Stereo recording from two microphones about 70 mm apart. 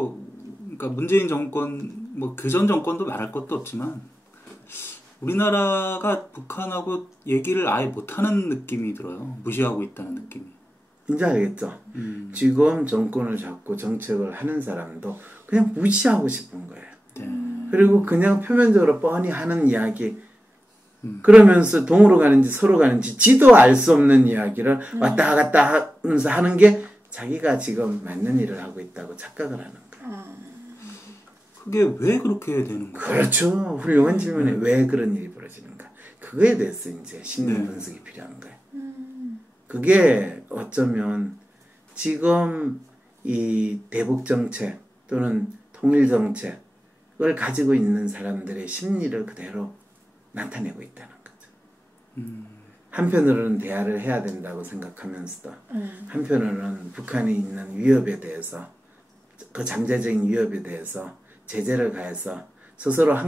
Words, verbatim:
그러니까 문재인 정권, 뭐 그전 정권도 말할 것도 없지만 우리나라가 북한하고 얘기를 아예 못하는 느낌이 들어요. 무시하고 있다는 느낌이. 이제 알겠죠. 음. 지금 정권을 잡고 정책을 하는 사람도 그냥 무시하고 싶은 거예요. 네. 그리고 그냥 표면적으로 뻔히 하는 이야기, 음. 그러면서 동으로 가는지 서로 가는지 지도 알 수 없는 이야기를 음. 왔다 갔다 하면서 하는 게 자기가 지금 맞는 일을 하고 있다고 착각을 하는 거예요. 음. 그게 왜 그렇게 되는 거예요? 그렇죠. 훌륭한 질문에 음. 왜 그런 일이 벌어지는가. 그거에 대해서 이제 심리 네. 분석이 필요한 거예요. 음. 그게 어쩌면 지금 이 대북 정책 또는 통일 정책을 가지고 있는 사람들의 심리를 그대로 나타내고 있다는 거죠. 음. 한편으로는 대화를 해야 된다고 생각하면서도 음. 한편으로는 북한이 있는 위협에 대해서, 그 잠재적인 위협에 대해서 제재를 가해서 스스로 한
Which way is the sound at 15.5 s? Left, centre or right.
Centre.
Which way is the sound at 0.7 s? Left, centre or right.
Left.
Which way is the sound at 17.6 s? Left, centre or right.
Right.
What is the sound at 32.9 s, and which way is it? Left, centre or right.
Speech, right.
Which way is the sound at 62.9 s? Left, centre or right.
Right.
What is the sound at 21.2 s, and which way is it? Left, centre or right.
Speech, right.